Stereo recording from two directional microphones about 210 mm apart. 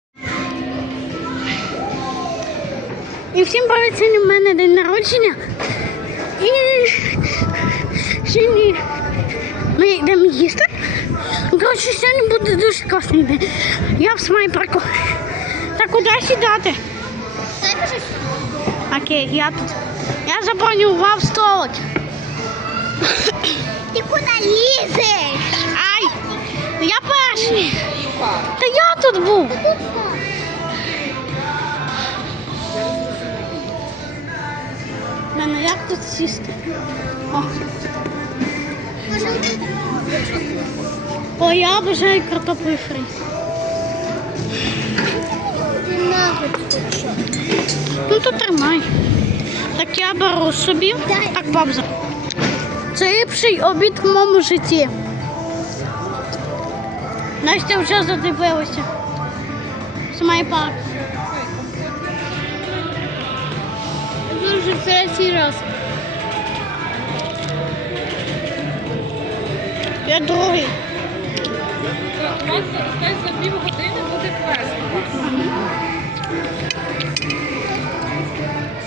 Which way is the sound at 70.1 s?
25° left (ahead or behind).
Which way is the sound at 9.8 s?
55° left (ahead or behind).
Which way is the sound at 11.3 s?
30° left (ahead or behind).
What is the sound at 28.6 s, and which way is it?
Speech, 15° left (ahead or behind).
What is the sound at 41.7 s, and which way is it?
Speech, 5° left (ahead or behind).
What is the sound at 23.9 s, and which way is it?
A child's voice, 30° right (ahead or behind).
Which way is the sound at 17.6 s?
60° left (ahead or behind).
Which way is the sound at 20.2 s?
10° left (ahead or behind).